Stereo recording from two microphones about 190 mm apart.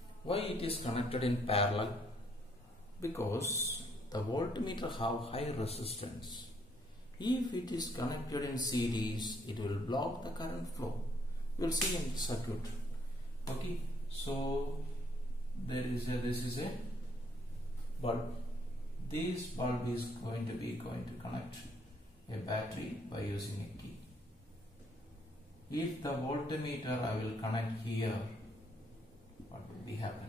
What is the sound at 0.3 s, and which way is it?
A man's voice, 30° left (ahead or behind).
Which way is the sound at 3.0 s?
15° left (ahead or behind).